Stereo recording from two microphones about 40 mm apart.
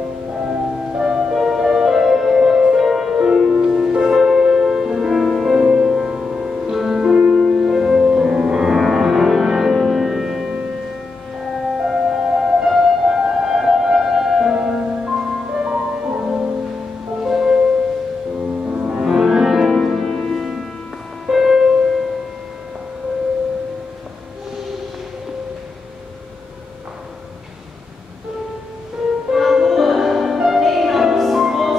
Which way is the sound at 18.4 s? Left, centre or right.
Right.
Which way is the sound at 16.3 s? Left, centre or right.
Centre.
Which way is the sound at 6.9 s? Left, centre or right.
Centre.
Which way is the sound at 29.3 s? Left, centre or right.
Centre.